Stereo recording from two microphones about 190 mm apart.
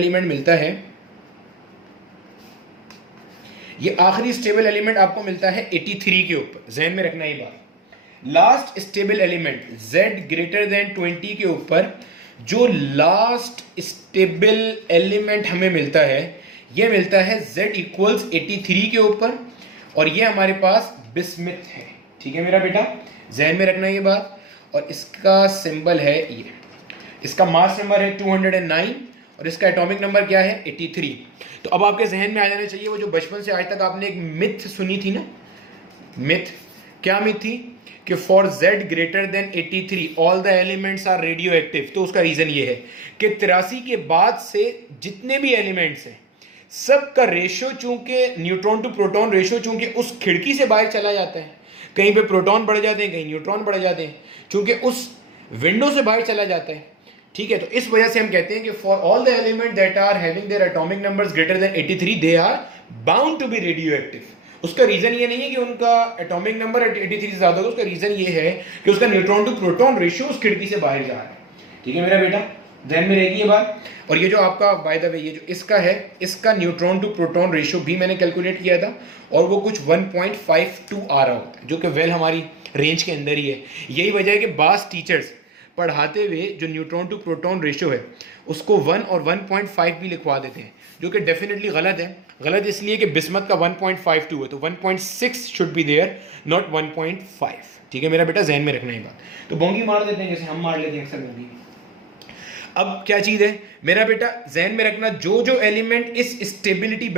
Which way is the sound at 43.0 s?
45° right (ahead or behind).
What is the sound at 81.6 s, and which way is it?
A man's voice, 35° right (ahead or behind).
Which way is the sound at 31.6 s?
35° right (ahead or behind).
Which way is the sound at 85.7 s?
55° right (ahead or behind).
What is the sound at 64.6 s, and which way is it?
A man's voice, 35° right (ahead or behind).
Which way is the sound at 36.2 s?
60° right (ahead or behind).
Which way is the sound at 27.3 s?
50° right (ahead or behind).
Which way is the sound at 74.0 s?
55° right (ahead or behind).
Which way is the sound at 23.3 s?
55° right (ahead or behind).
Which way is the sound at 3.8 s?
55° right (ahead or behind).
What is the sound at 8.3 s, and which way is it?
Speech, 55° right (ahead or behind).